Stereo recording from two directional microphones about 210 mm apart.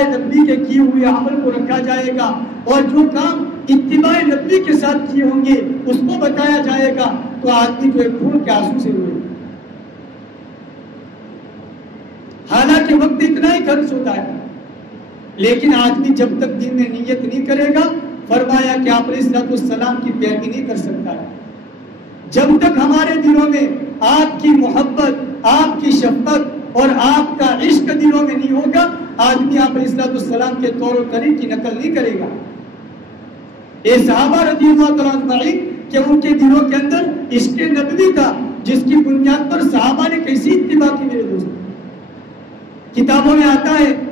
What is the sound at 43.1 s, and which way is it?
A man's voice, 35° left (ahead or behind).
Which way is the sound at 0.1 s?
30° left (ahead or behind).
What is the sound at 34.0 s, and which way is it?
A man's voice, 35° left (ahead or behind).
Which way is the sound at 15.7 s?
35° left (ahead or behind).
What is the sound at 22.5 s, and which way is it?
A man's voice, 35° left (ahead or behind).